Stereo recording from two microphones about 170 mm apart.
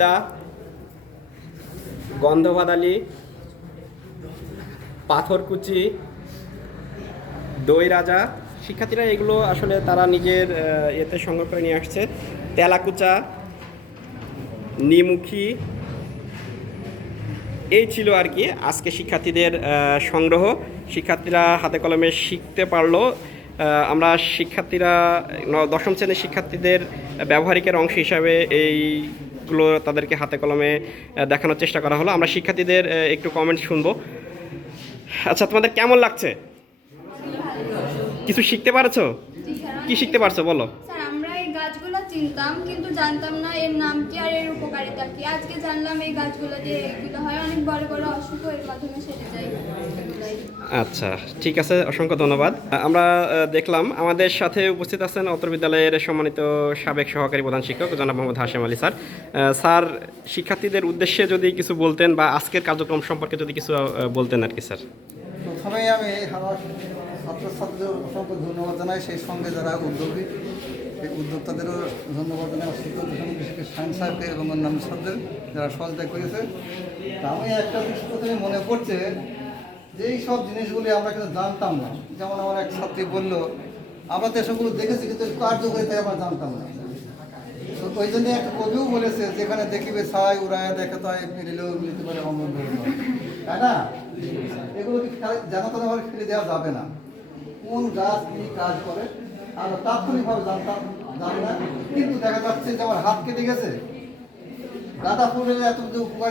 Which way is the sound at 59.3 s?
10° right (ahead or behind).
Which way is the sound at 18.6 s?
30° left (ahead or behind).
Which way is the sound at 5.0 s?
35° left (ahead or behind).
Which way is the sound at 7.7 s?
45° left (ahead or behind).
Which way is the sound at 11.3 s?
40° left (ahead or behind).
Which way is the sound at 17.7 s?
50° left (ahead or behind).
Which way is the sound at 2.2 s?
35° left (ahead or behind).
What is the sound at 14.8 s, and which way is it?
Speech, 55° left (ahead or behind).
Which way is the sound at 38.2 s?
10° right (ahead or behind).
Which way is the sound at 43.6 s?
15° right (ahead or behind).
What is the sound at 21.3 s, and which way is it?
Speech, 10° right (ahead or behind).